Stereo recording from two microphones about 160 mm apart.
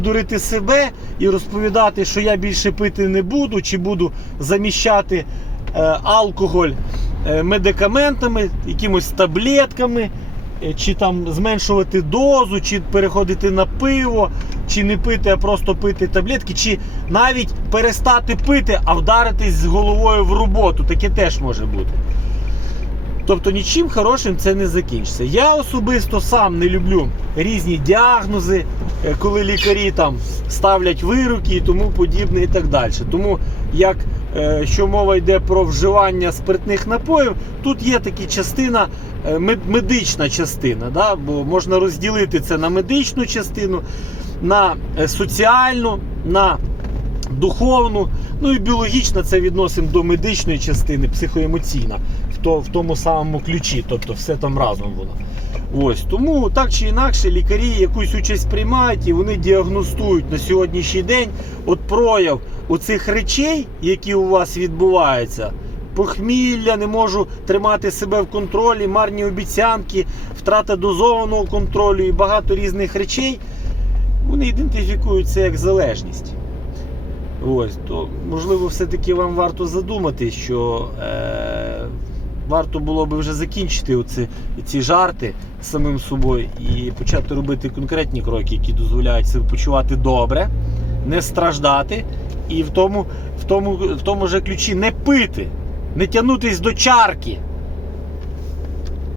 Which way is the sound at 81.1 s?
20° right (ahead or behind).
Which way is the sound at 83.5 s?
55° right (ahead or behind).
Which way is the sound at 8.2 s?
55° right (ahead or behind).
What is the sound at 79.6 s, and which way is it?
Speech, 50° right (ahead or behind).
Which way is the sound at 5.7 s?
20° right (ahead or behind).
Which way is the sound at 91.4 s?
50° right (ahead or behind).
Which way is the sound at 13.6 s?
20° right (ahead or behind).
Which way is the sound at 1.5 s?
20° right (ahead or behind).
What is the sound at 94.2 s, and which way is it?
Speech, 50° right (ahead or behind).